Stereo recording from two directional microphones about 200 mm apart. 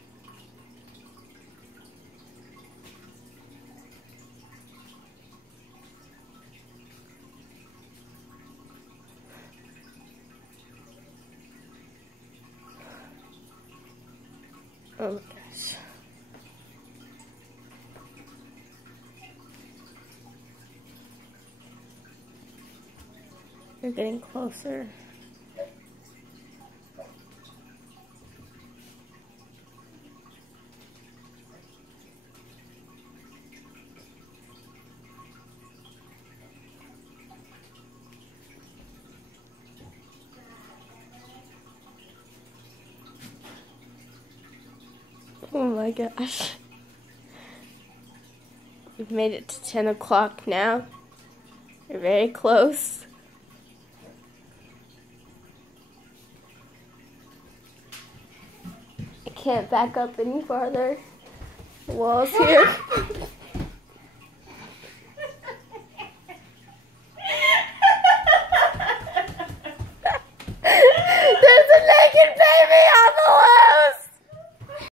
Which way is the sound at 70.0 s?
10° right (ahead or behind).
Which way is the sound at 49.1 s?
Centre (ahead or behind).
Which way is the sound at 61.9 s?
15° right (ahead or behind).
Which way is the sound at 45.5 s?
5° right (ahead or behind).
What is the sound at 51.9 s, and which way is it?
Speech, centre (ahead or behind).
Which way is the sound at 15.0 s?
15° right (ahead or behind).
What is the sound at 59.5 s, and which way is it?
A woman's voice, 5° left (ahead or behind).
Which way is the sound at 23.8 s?
10° right (ahead or behind).